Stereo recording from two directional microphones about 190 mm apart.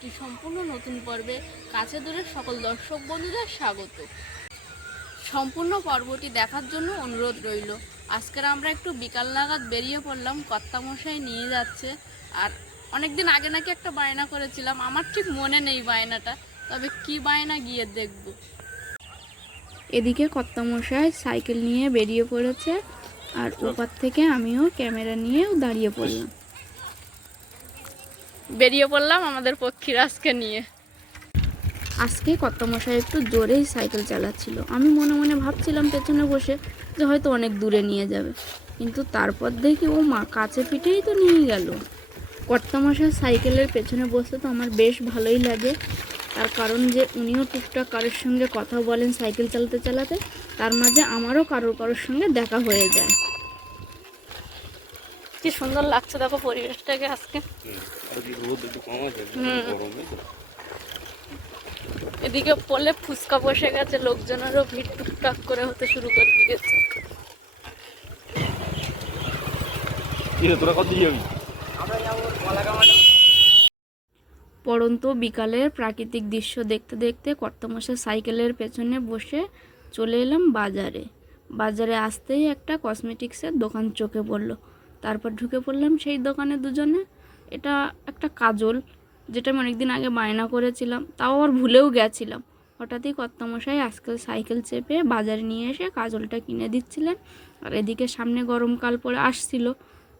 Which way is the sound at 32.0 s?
Centre (ahead or behind).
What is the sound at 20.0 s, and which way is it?
Speech, centre (ahead or behind).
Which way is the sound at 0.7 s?
30° left (ahead or behind).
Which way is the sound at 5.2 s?
25° left (ahead or behind).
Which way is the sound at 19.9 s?
Centre (ahead or behind).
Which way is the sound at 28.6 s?
5° left (ahead or behind).